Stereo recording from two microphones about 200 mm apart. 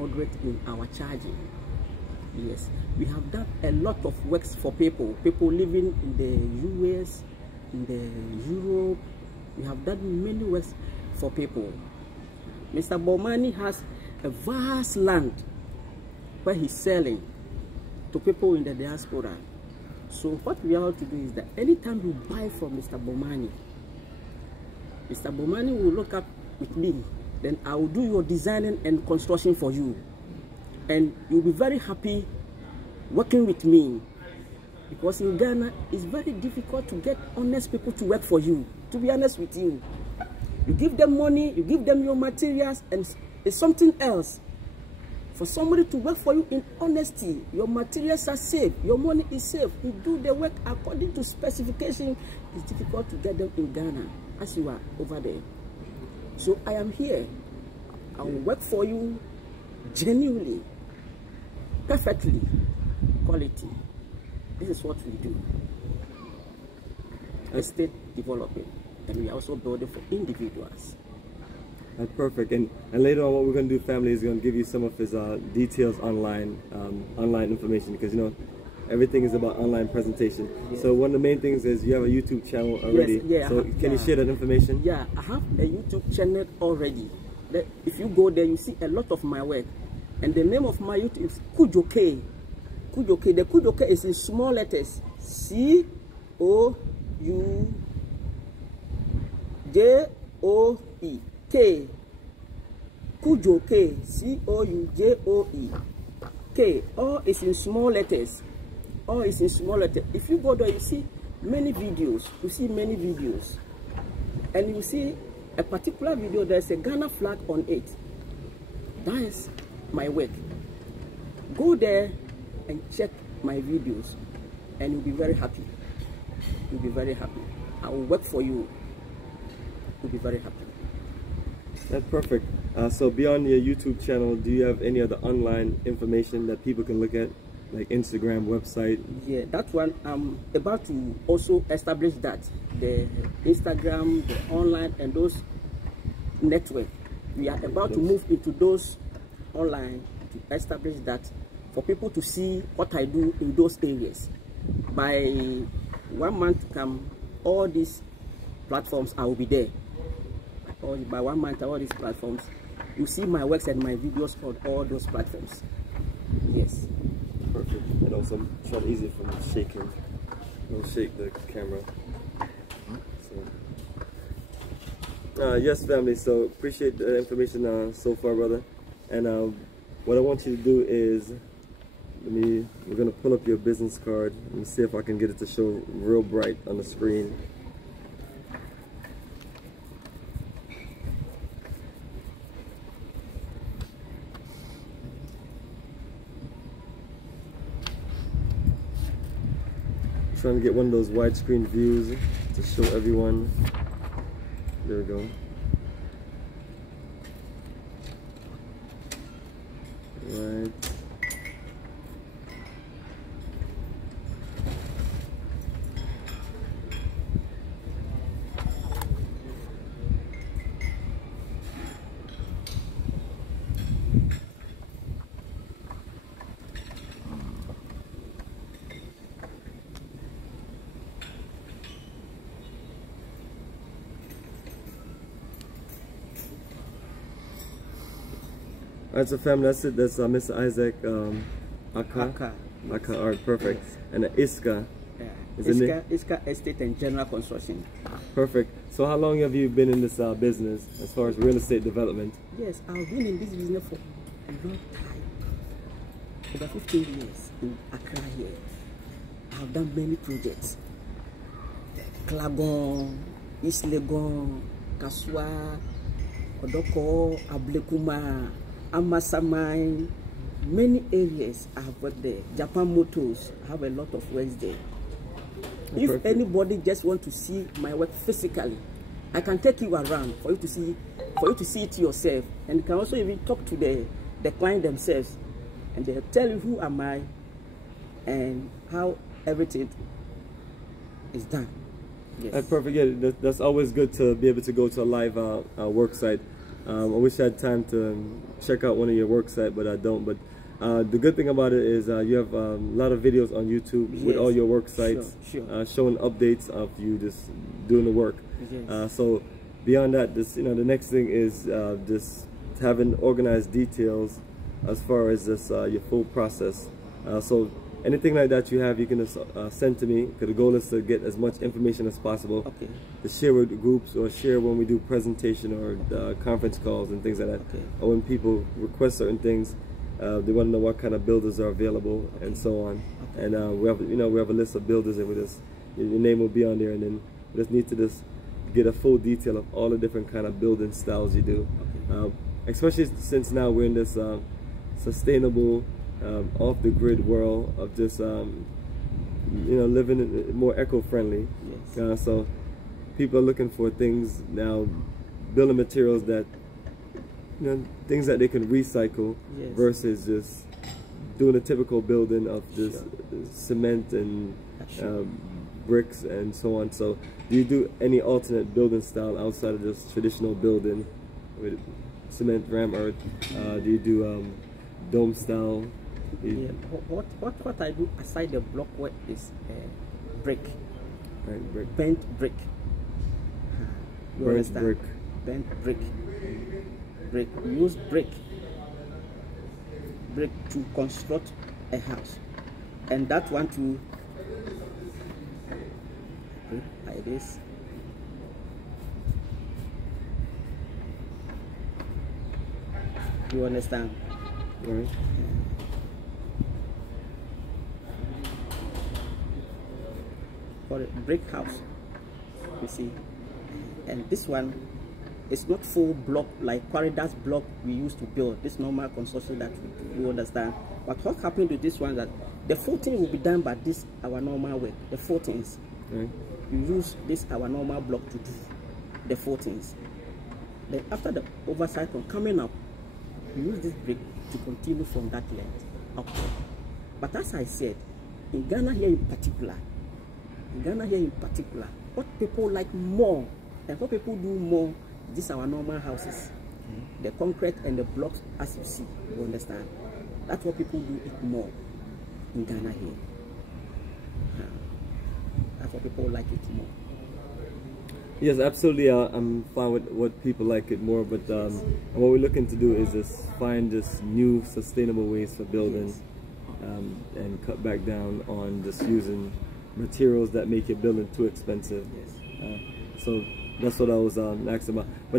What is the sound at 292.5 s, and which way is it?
Speech, 10° left (ahead or behind).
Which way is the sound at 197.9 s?
20° left (ahead or behind).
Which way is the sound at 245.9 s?
10° right (ahead or behind).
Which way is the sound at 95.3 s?
15° right (ahead or behind).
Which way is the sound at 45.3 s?
10° right (ahead or behind).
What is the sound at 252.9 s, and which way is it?
Speech, 15° right (ahead or behind).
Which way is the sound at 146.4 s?
15° right (ahead or behind).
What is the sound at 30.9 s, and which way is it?
Speech, 15° right (ahead or behind).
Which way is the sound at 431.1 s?
15° right (ahead or behind).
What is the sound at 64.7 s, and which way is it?
Speech, 15° right (ahead or behind).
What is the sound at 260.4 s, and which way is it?
Speech, 15° right (ahead or behind).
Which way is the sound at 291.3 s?
15° right (ahead or behind).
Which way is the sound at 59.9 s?
15° right (ahead or behind).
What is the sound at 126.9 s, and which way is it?
A man's voice, 10° right (ahead or behind).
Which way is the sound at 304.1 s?
15° right (ahead or behind).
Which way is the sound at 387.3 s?
15° right (ahead or behind).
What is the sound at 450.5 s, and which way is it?
Speech, 15° right (ahead or behind).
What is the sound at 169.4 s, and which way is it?
Speech, 15° left (ahead or behind).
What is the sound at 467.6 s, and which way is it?
A man's voice, 10° left (ahead or behind).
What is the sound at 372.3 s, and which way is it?
Speech, 10° left (ahead or behind).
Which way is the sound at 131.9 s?
10° left (ahead or behind).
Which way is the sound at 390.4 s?
15° right (ahead or behind).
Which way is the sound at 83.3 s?
15° right (ahead or behind).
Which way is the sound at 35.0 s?
10° right (ahead or behind).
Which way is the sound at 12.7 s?
10° right (ahead or behind).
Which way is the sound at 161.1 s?
10° right (ahead or behind).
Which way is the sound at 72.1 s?
10° left (ahead or behind).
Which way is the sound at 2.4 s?
10° right (ahead or behind).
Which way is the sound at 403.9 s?
15° right (ahead or behind).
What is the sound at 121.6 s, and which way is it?
A man's voice, 10° right (ahead or behind).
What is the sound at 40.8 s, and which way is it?
Speech, 10° right (ahead or behind).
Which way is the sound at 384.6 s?
15° right (ahead or behind).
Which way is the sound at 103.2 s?
15° right (ahead or behind).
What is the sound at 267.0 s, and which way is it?
Speech, 15° right (ahead or behind).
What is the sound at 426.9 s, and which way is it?
Speech, 15° right (ahead or behind).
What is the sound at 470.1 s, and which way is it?
A man's voice, 10° left (ahead or behind).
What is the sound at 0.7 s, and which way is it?
Speech, 15° right (ahead or behind).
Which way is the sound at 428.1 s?
15° right (ahead or behind).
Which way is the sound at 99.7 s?
15° right (ahead or behind).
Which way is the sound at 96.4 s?
15° right (ahead or behind).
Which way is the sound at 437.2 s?
15° right (ahead or behind).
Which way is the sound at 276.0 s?
15° right (ahead or behind).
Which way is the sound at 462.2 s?
10° left (ahead or behind).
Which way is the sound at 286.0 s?
15° right (ahead or behind).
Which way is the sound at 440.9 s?
15° right (ahead or behind).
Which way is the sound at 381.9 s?
15° right (ahead or behind).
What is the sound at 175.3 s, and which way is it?
Speech, 10° left (ahead or behind).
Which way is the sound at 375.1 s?
10° left (ahead or behind).